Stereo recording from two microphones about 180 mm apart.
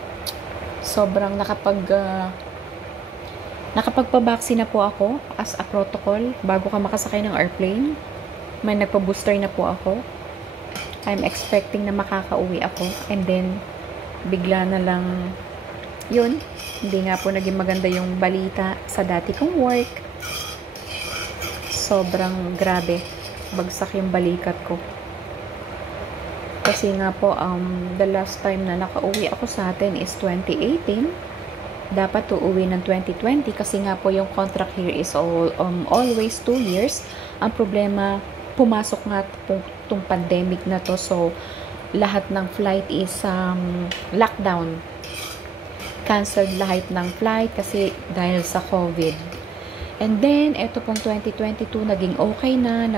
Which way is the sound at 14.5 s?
20° right (ahead or behind).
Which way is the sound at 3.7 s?
10° right (ahead or behind).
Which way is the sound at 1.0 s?
10° right (ahead or behind).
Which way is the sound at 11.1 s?
10° right (ahead or behind).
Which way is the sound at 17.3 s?
15° right (ahead or behind).